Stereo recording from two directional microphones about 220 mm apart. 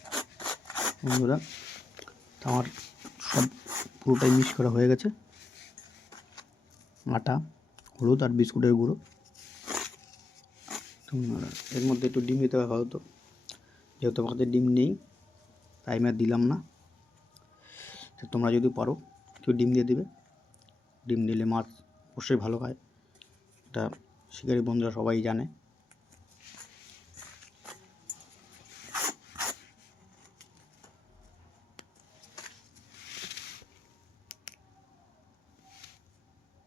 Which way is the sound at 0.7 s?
10° left (ahead or behind).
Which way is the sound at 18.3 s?
5° left (ahead or behind).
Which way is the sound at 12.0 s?
5° left (ahead or behind).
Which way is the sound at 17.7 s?
10° left (ahead or behind).